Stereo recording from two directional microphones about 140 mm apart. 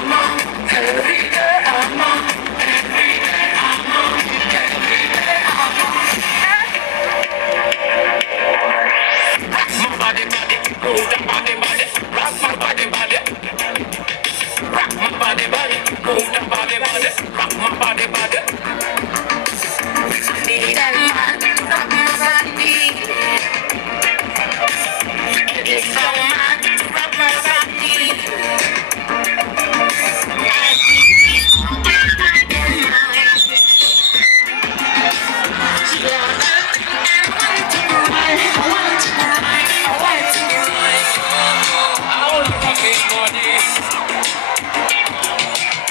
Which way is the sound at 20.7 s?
25° left (ahead or behind).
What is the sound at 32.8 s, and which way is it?
Music, 15° right (ahead or behind).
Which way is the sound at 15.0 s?
30° left (ahead or behind).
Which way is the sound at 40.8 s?
20° left (ahead or behind).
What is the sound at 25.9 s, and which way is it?
Music, 35° left (ahead or behind).